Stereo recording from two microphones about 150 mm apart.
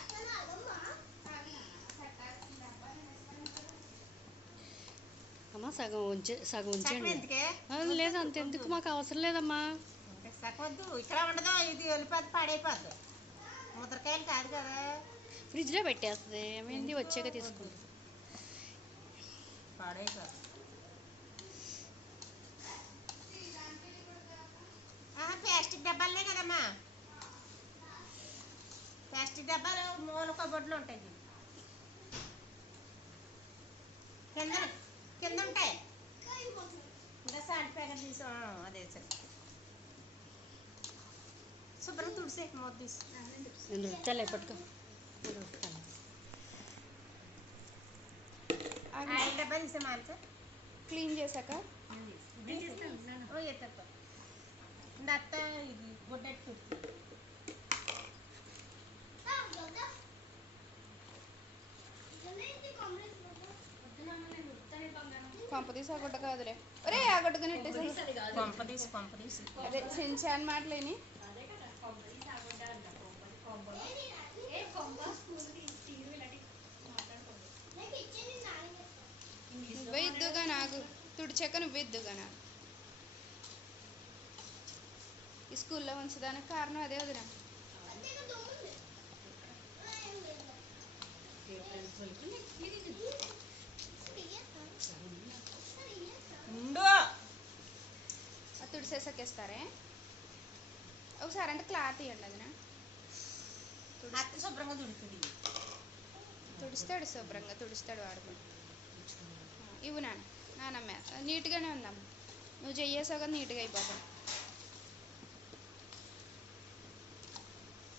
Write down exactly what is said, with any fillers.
అమ్మ సగం ఉంచే సగం ఉంచండి. లేదు అంత ఎందుకు, మాకు అవసరం లేదమ్మా. వద్దు, ఇక్కడ ఉండదు, ఇది వెళ్ళిపోద్ది, పాడైపోద్ది. ముద్రకాయలు కాదు కదా, ఫ్రిడ్జ్లో పెట్టేస్తుంది. ఏమైంది, వచ్చాక తీసుకుంటుంది. పాడైపోద్ది. ప్లాస్టిక్ డబ్బాలనే కదమ్మా, ప్లాస్టిక్ డబ్బాలు మూల కబోర్డులో ఉంటాయి, కింద కింద ఉంటాయి. ఇంకా సాల్ట్ ప్యాకెట్ తీసు, అదే సరే. శుభ్రం తుడిసే మూత తీసి నేను రుట్టాలే పట్టుకో. ఆయిల్ డబ్బా తీసే మాల్స క్లీన్ చేశాక అత్త ఇది గుడ్డెట్టు కొంప తీసి ఆ గుడ్డ కాదులే. ఒరే ఆ గుడ్డగా కొంప తీసి కొంప తీసి అదే సించాన్ మాటలేని. నువ్వే ఇద్దుగా నాకు, తుడిచాక నువ్వే ఇద్దుగా నాకు. ఈ స్కూల్లో ఉంచడానికి కారణం అదే వదినా. తుడిసేసాకేస్తారే ఒకసారి, అంటే క్లాత్ ఇవ్వండి అదినా. శుభ్రంగా తుడుతుంది, తుడుస్తాడు శుభ్రంగా తుడుస్తాడు వాడుకో. ఇవ్వు నాన్న, నానమ్మ నీట్గానే ఉందమ్మ, నువ్వు చెయ్యేసావు కదా నీట్గా అయిపోతావు.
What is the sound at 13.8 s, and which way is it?
A child's voice, 20° left (ahead or behind).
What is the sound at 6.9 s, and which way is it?
A woman's voice, 10° left (ahead or behind).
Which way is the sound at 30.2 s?
5° left (ahead or behind).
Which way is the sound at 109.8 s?
5° left (ahead or behind).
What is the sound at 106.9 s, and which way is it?
A woman's voice, 5° left (ahead or behind).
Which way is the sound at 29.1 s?
25° left (ahead or behind).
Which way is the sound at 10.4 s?
15° left (ahead or behind).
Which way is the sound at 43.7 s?
5° right (ahead or behind).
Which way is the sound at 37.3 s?
25° left (ahead or behind).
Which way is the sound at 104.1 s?
5° right (ahead or behind).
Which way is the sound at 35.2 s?
20° left (ahead or behind).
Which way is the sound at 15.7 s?
5° right (ahead or behind).